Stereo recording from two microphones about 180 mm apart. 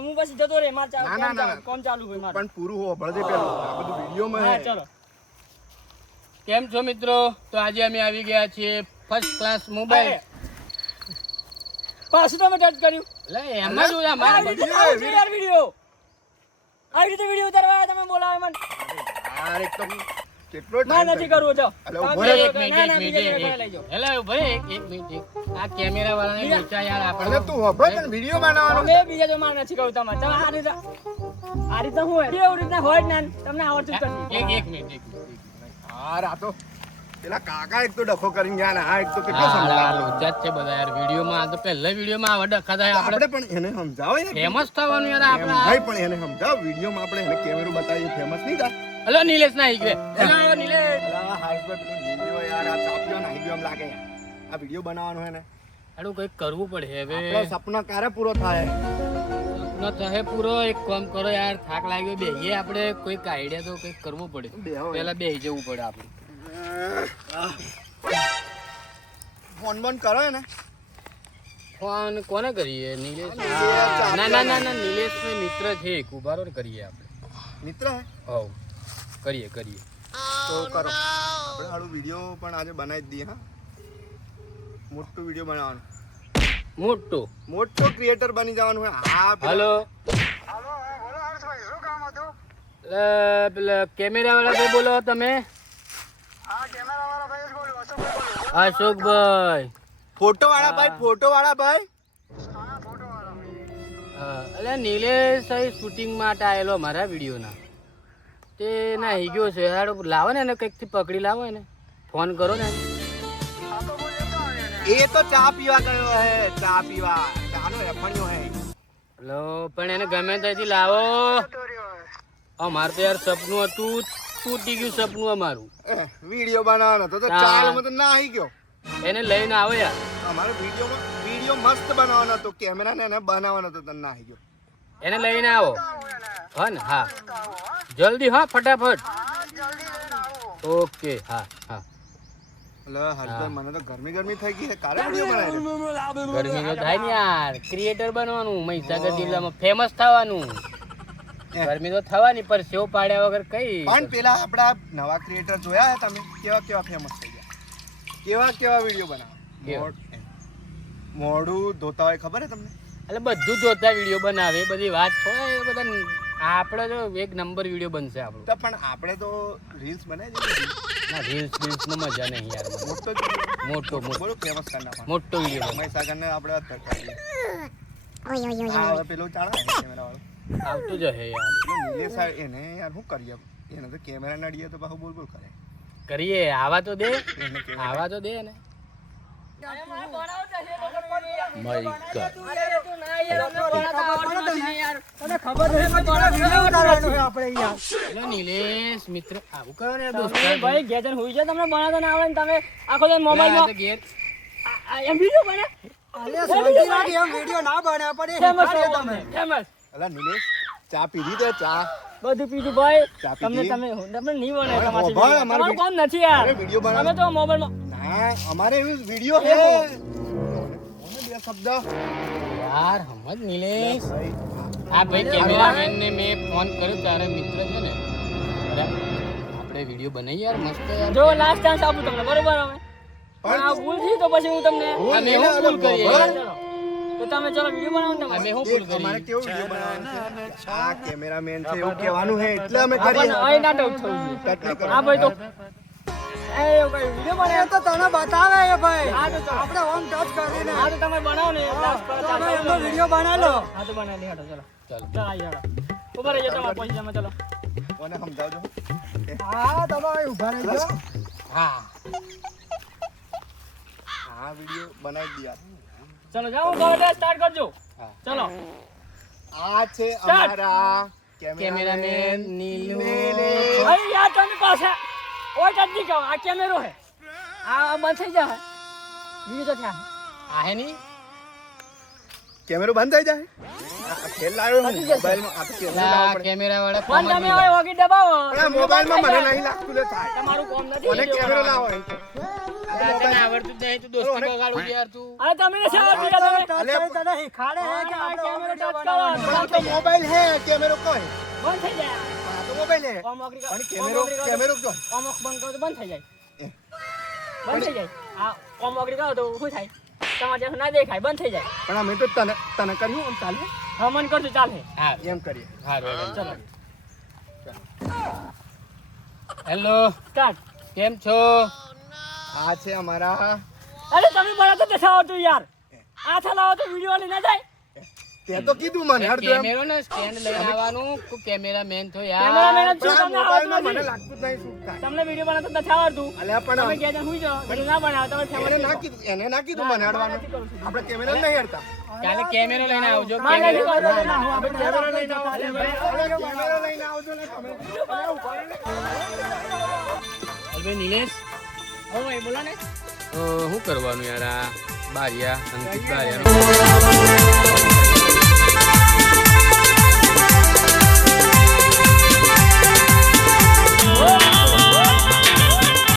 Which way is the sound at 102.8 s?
15° left (ahead or behind).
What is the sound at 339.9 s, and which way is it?
Speech, 20° left (ahead or behind).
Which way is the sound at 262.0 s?
Centre (ahead or behind).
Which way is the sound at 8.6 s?
Centre (ahead or behind).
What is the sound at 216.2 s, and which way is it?
Speech, 5° left (ahead or behind).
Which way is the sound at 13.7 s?
Centre (ahead or behind).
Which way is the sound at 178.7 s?
35° left (ahead or behind).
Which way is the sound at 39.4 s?
Centre (ahead or behind).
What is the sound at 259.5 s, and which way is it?
Speech, 20° right (ahead or behind).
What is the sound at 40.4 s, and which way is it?
A man's voice, 30° right (ahead or behind).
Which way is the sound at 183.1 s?
30° left (ahead or behind).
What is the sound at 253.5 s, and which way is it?
Speech, centre (ahead or behind).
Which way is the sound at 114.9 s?
30° left (ahead or behind).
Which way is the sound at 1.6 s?
25° left (ahead or behind).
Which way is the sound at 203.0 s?
45° right (ahead or behind).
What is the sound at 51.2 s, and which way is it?
Speech, 10° left (ahead or behind).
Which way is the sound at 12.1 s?
25° left (ahead or behind).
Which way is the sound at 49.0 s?
35° right (ahead or behind).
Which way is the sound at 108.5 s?
5° left (ahead or behind).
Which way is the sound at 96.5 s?
10° left (ahead or behind).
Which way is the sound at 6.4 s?
40° right (ahead or behind).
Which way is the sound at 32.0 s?
20° left (ahead or behind).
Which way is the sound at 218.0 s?
40° left (ahead or behind).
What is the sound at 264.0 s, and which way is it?
Crow, centre (ahead or behind).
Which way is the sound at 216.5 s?
25° left (ahead or behind).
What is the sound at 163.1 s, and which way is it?
Speech, centre (ahead or behind).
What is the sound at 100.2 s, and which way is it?
Speech, 30° left (ahead or behind).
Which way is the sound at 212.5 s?
Centre (ahead or behind).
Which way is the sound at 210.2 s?
Centre (ahead or behind).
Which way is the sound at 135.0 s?
5° left (ahead or behind).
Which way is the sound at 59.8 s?
Centre (ahead or behind).